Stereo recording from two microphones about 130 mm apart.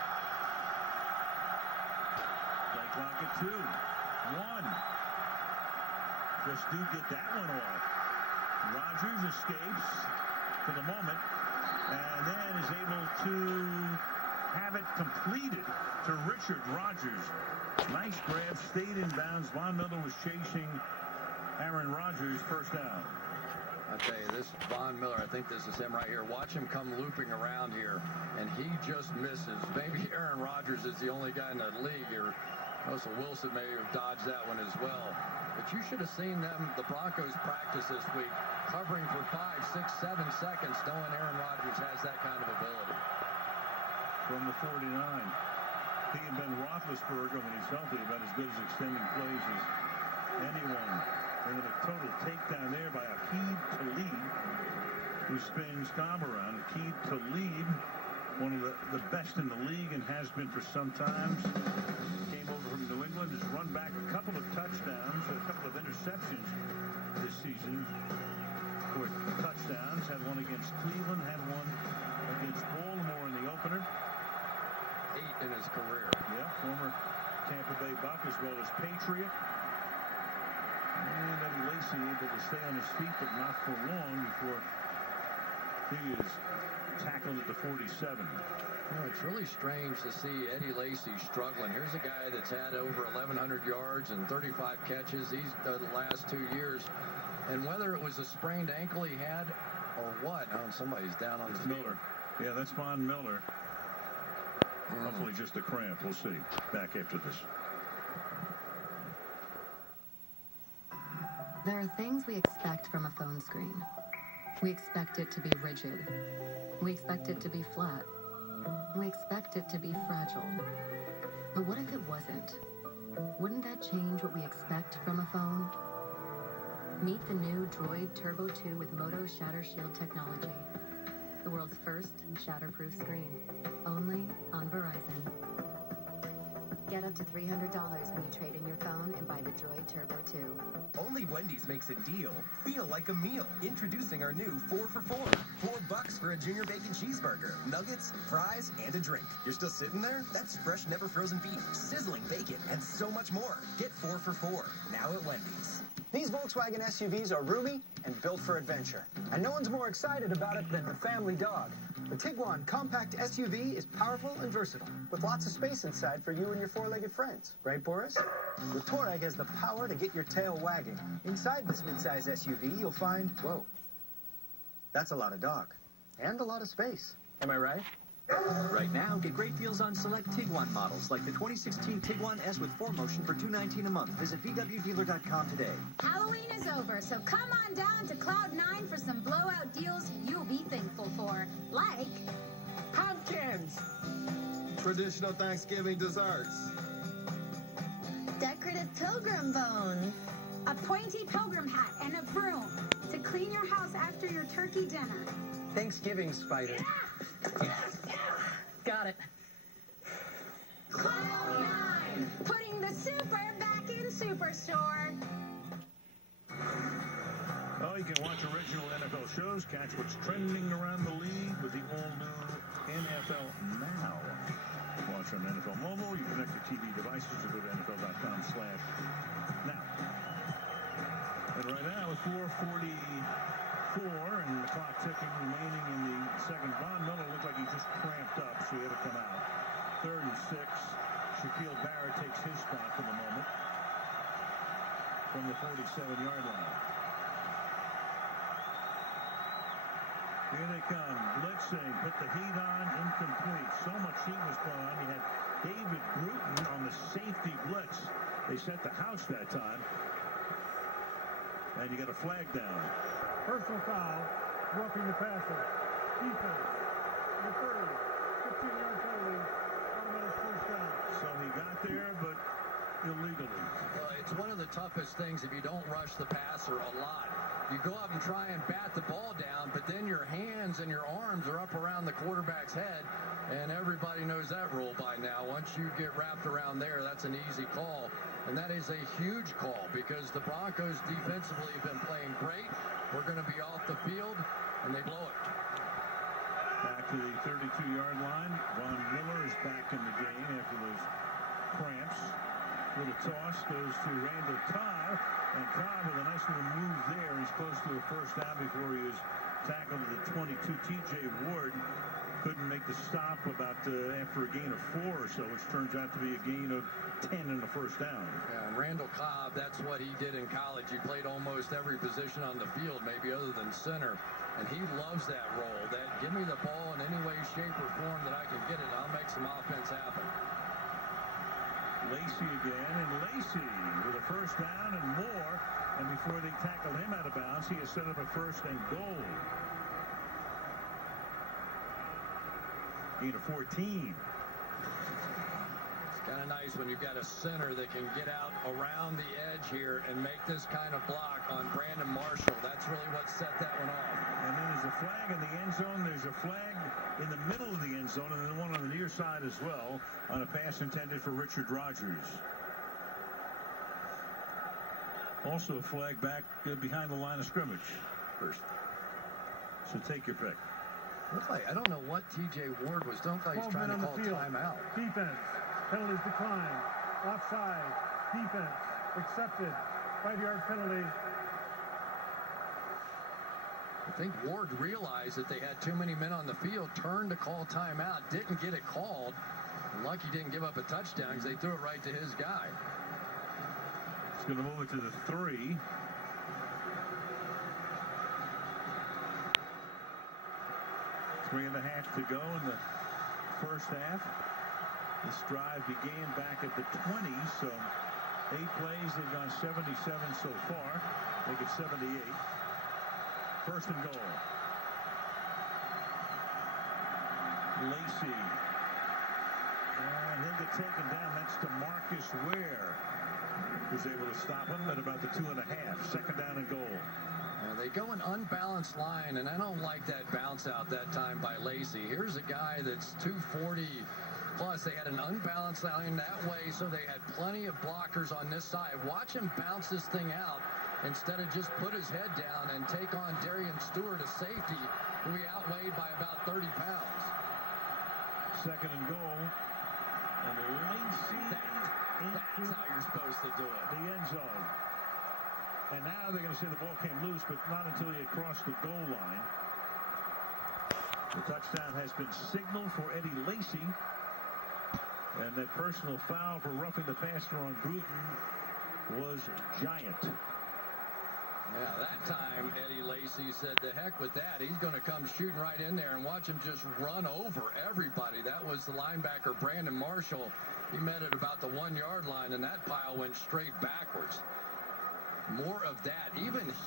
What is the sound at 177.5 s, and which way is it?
Speech, 40° left (ahead or behind).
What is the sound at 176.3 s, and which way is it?
Speech, 15° left (ahead or behind).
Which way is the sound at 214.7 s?
20° left (ahead or behind).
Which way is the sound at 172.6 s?
10° left (ahead or behind).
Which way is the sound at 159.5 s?
15° left (ahead or behind).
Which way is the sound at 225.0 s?
55° left (ahead or behind).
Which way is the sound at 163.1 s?
15° left (ahead or behind).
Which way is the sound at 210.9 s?
55° left (ahead or behind).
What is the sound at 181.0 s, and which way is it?
Speech, 50° left (ahead or behind).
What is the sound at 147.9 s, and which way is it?
Speech, 50° left (ahead or behind).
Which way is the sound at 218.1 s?
55° right (ahead or behind).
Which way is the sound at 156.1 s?
15° left (ahead or behind).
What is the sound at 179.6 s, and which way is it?
Speech, 20° left (ahead or behind).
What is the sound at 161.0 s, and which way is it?
Speech, 45° left (ahead or behind).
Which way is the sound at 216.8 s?
50° left (ahead or behind).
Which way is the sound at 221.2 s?
20° left (ahead or behind).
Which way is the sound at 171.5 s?
35° left (ahead or behind).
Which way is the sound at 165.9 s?
45° left (ahead or behind).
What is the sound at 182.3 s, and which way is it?
Speech, 45° left (ahead or behind).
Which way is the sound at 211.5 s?
55° left (ahead or behind).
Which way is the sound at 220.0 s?
55° left (ahead or behind).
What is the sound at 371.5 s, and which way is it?
Speech, 20° left (ahead or behind).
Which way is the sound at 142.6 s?
15° left (ahead or behind).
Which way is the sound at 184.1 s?
50° left (ahead or behind).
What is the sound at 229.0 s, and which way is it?
Music, 55° left (ahead or behind).